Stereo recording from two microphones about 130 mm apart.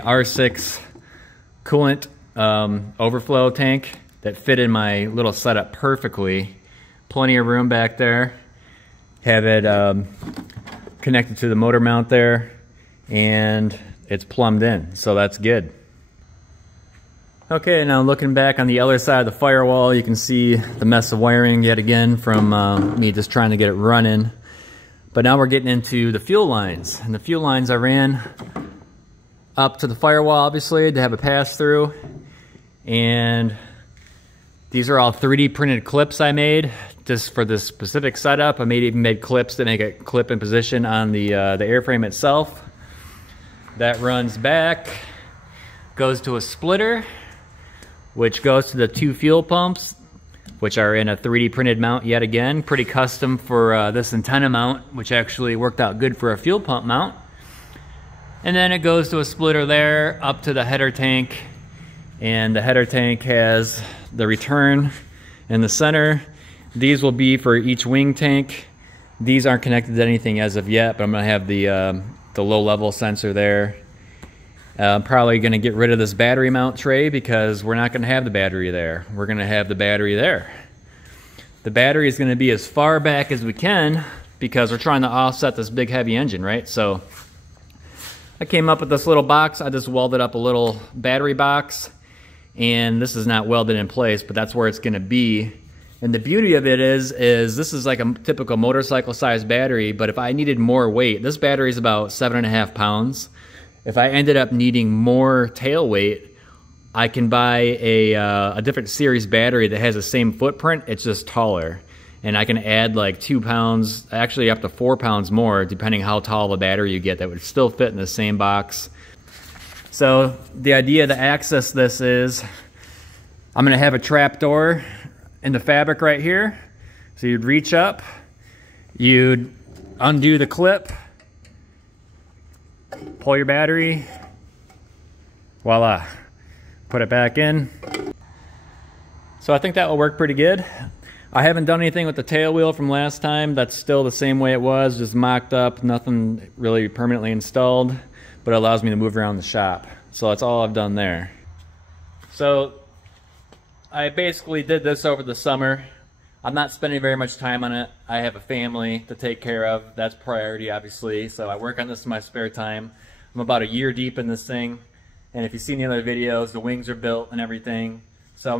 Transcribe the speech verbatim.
R six coolant um, overflow tank that fit in my little setup perfectly. Plenty of room back there. Have it um, connected to the motor mount there, and it's plumbed in, so that's good. Okay, now looking back on the other side of the firewall, you can see the mess of wiring yet again from uh, me just trying to get it running. But now we're getting into the fuel lines, and the fuel lines I ran up to the firewall, obviously, to have a pass through, and these are all three D printed clips I made just for this specific setup. I made even made clips that make it clip in position on the uh, the airframe itself. That runs back, goes to a splitter, which goes to the two fuel pumps, which are in a three D printed mount yet again. Pretty custom for uh, this antenna mount, which actually worked out good for a fuel pump mount. And then it goes to a splitter there up to the header tank, and the header tank has the return in the center. These will be for each wing tank. These aren't connected to anything as of yet, but I'm gonna have the um, the low level sensor there. Uh, I'm probably gonna get rid of this battery mount tray because we're not gonna have the battery there. We're gonna have the battery there. The battery is gonna be as far back as we can because we're trying to offset this big heavy engine, right? So I came up with this little box. I just welded up a little battery box, and this is not welded in place, but that's where it's gonna be. And the beauty of it is, is this is like a typical motorcycle size battery, but if I needed more weight, this battery is about seven and a half pounds. If I ended up needing more tail weight, I can buy a, uh, a different series battery that has the same footprint, it's just taller. And I can add like two pounds, actually up to four pounds more, depending how tall of a battery you get, that would still fit in the same box. So the idea to access this is, I'm gonna have a trap door in the fabric right here. So you'd reach up, you'd undo the clip, pull your battery, voila, put it back in. So I think that will work pretty good. I haven't done anything with the tail wheel from last time. That's still the same way it was, just mocked up, nothing really permanently installed, but it allows me to move around the shop. So that's all I've done there. So I basically did this over the summer. I'm not spending very much time on it. I have a family to take care of. That's priority, obviously. So I work on this in my spare time. I'm about a year deep in this thing. And if you've seen the other videos, the wings are built and everything. So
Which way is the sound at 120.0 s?
20° left (ahead or behind).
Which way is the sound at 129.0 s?
30° left (ahead or behind).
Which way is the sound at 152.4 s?
5° right (ahead or behind).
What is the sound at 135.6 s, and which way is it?
Speech, 15° left (ahead or behind).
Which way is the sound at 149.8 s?
10° left (ahead or behind).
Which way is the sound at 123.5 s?
25° left (ahead or behind).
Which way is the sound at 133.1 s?
15° left (ahead or behind).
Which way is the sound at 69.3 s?
10° left (ahead or behind).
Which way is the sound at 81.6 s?
5° left (ahead or behind).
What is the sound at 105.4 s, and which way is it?
Speech, 5° left (ahead or behind).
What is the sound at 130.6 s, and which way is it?
Speech, 15° left (ahead or behind).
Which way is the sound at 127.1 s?
10° left (ahead or behind).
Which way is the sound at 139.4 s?
Centre (ahead or behind).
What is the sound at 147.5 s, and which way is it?
Speech, 10° left (ahead or behind).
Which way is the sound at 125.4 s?
15° left (ahead or behind).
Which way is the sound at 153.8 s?
10° right (ahead or behind).